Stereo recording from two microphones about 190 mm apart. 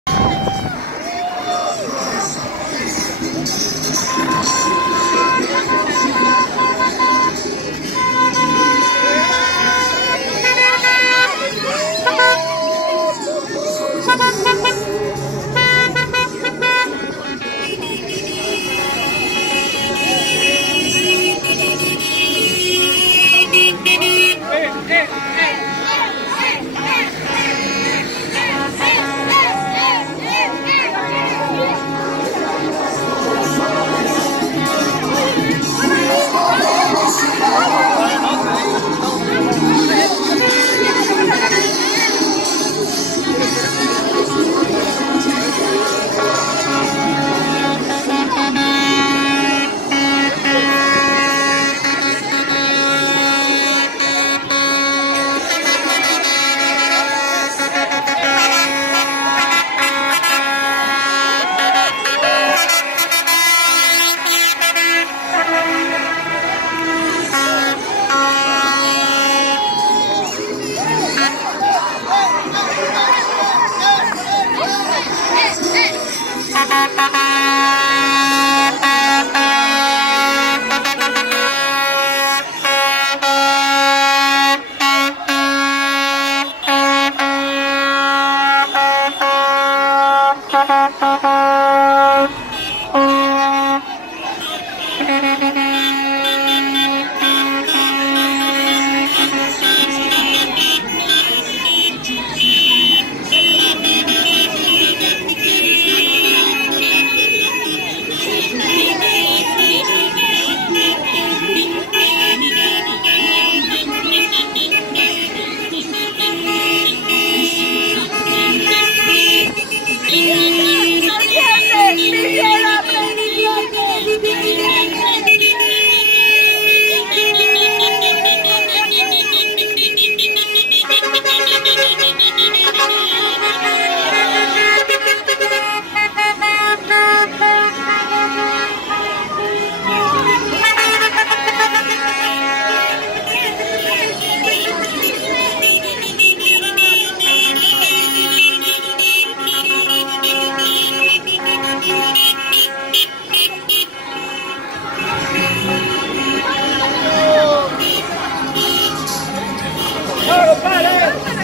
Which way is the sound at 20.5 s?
65° right (ahead or behind).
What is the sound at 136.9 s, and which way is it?
Vehicle, 15° right (ahead or behind).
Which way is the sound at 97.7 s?
40° right (ahead or behind).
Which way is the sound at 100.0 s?
30° right (ahead or behind).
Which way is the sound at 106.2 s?
55° right (ahead or behind).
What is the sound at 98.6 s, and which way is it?
Music, 60° right (ahead or behind).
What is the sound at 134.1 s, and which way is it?
Music, 60° left (ahead or behind).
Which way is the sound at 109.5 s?
20° right (ahead or behind).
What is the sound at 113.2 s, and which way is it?
Music, 55° right (ahead or behind).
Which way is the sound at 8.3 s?
60° right (ahead or behind).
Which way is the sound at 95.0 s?
55° right (ahead or behind).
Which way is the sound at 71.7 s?
35° right (ahead or behind).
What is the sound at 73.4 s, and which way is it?
Crowd, 45° right (ahead or behind).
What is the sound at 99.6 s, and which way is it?
Music, 20° right (ahead or behind).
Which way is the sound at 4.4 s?
65° right (ahead or behind).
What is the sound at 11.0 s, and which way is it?
Vehicle, 5° left (ahead or behind).